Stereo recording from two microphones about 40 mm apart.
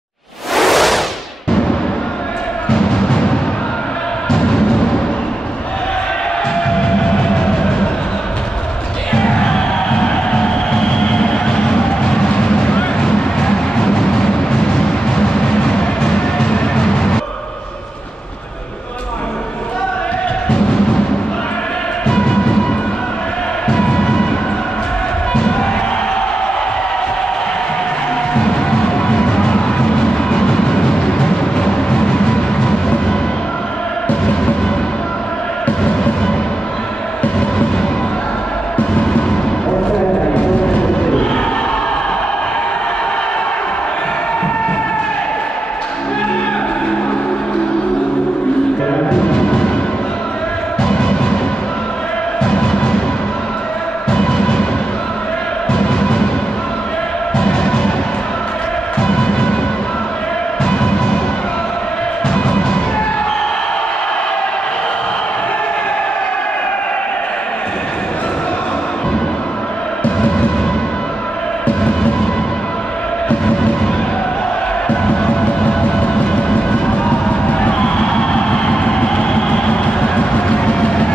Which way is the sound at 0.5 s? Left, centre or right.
Centre.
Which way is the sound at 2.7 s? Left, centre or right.
Left.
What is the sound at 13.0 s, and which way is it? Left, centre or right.
Music, left.